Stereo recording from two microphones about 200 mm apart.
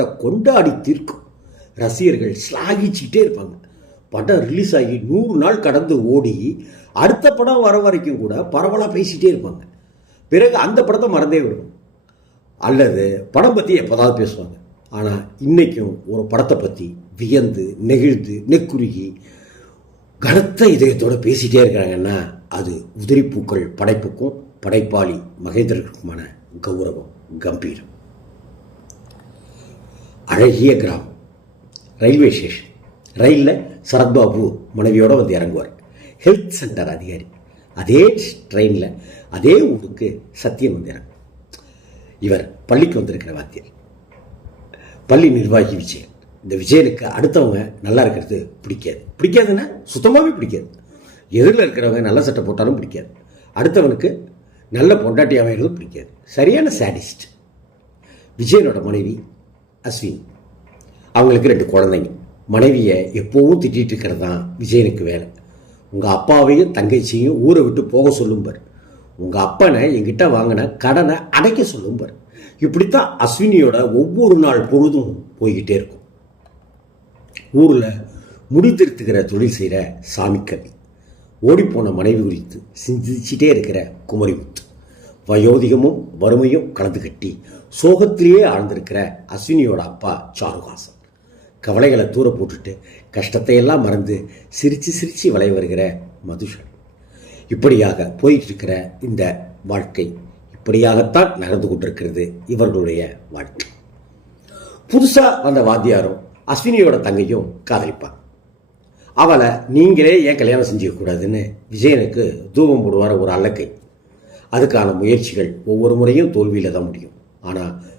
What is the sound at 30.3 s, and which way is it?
A man's voice, 50° left (ahead or behind).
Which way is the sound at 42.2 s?
50° left (ahead or behind).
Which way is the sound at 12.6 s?
50° left (ahead or behind).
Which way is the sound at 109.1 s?
50° left (ahead or behind).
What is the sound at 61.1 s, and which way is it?
A man's voice, 50° left (ahead or behind).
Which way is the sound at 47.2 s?
50° left (ahead or behind).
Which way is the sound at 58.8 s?
50° left (ahead or behind).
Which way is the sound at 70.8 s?
50° left (ahead or behind).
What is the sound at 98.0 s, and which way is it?
A man's voice, 50° left (ahead or behind).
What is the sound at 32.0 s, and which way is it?
A man's voice, 50° left (ahead or behind).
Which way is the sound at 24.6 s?
50° left (ahead or behind).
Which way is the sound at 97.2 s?
50° left (ahead or behind).